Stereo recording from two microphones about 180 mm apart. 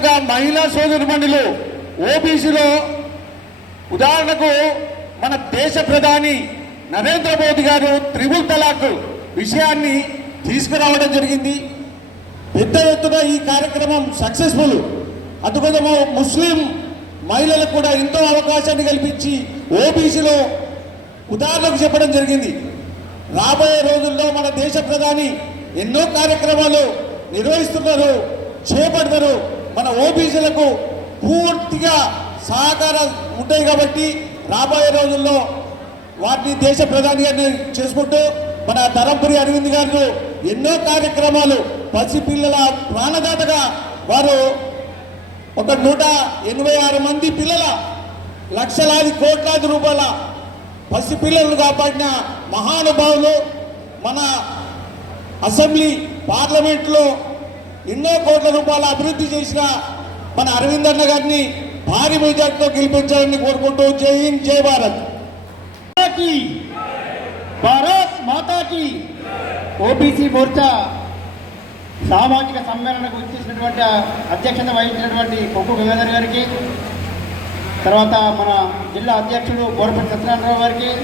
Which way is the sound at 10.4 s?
45° right (ahead or behind).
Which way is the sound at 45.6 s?
45° right (ahead or behind).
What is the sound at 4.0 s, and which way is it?
A man's voice, 90° right.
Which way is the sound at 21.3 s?
45° right (ahead or behind).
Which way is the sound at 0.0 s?
90° right.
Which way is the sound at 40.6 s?
45° right (ahead or behind).